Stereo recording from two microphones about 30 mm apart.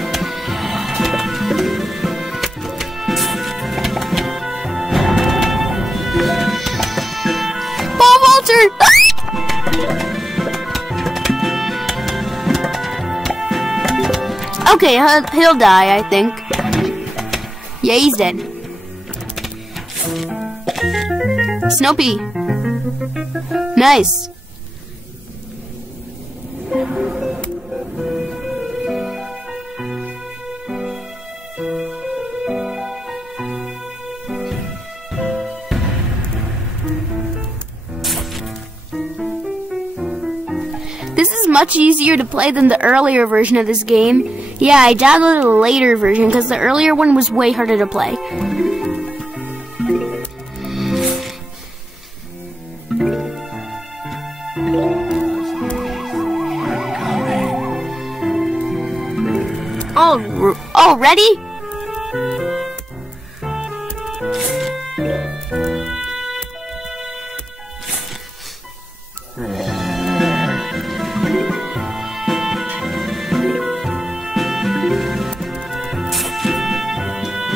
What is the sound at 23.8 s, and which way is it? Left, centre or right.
Speech, centre.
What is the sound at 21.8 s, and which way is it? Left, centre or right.
Music, centre.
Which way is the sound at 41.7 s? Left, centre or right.
Right.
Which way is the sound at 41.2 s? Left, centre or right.
Right.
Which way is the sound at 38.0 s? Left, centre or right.
Centre.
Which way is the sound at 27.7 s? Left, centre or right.
Right.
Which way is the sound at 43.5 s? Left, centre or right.
Right.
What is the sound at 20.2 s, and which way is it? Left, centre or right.
Music, right.